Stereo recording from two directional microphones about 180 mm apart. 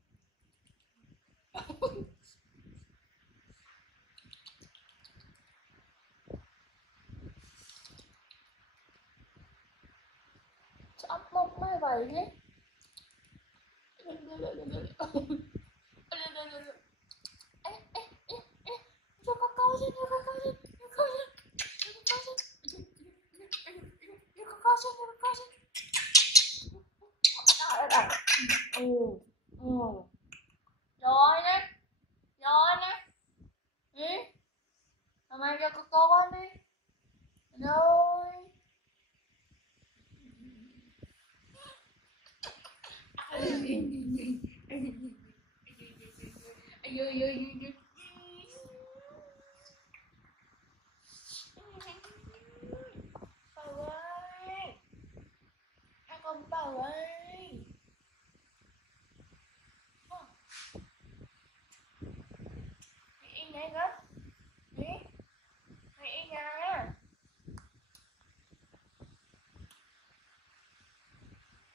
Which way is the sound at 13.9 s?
30° left (ahead or behind).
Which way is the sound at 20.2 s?
35° left (ahead or behind).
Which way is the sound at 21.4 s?
10° left (ahead or behind).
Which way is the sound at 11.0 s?
30° left (ahead or behind).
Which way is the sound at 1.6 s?
25° left (ahead or behind).